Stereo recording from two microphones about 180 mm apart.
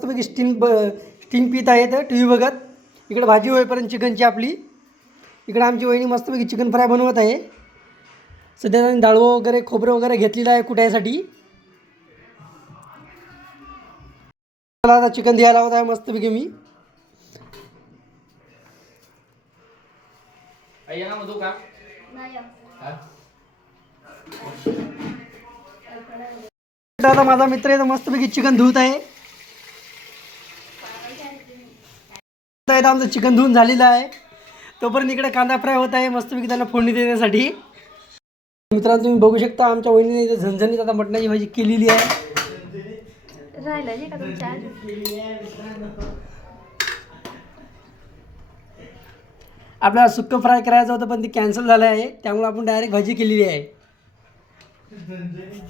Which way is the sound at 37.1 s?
Centre (ahead or behind).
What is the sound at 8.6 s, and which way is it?
Speech, 35° right (ahead or behind).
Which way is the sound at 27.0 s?
5° right (ahead or behind).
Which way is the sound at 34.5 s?
5° left (ahead or behind).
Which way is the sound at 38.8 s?
20° right (ahead or behind).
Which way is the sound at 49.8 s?
20° left (ahead or behind).